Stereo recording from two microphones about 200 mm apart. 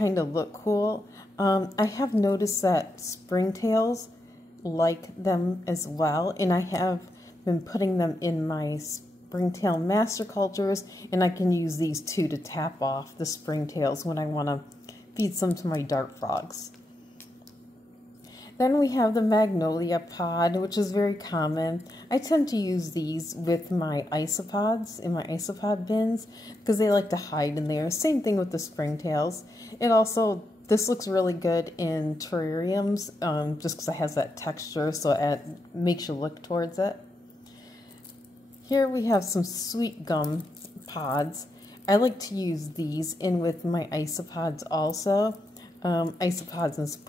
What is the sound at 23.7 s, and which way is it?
A woman's voice, 20° left (ahead or behind).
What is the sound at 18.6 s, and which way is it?
A woman's voice, 15° left (ahead or behind).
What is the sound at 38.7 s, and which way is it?
A woman's voice, 15° left (ahead or behind).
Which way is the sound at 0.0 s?
15° left (ahead or behind).